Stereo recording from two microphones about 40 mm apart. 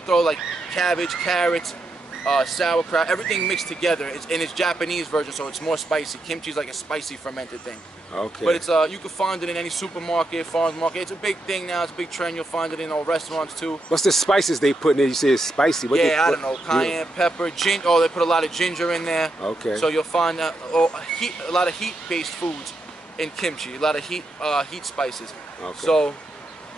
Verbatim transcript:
throw like cabbage, carrots, uh, sauerkraut, everything mixed together. It's in its Japanese version, so it's more spicy. Kimchi is like a spicy fermented thing. Okay. But it's uh, you can find it in any supermarket, farmers market. It's a big thing now. It's a big trend. You'll find it in all restaurants too. What's the spices they put in? You say it's spicy. What yeah, they, I what, don't know. Cayenne yeah. pepper, ginger. Oh, they put a lot of ginger in there. Okay. So you'll find uh, oh, heat, a lot of heat-based foods in kimchi. A lot of heat, uh, heat spices. Okay. So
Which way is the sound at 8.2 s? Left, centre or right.
Centre.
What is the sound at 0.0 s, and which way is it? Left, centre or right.
Speech, centre.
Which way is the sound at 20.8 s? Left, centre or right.
Centre.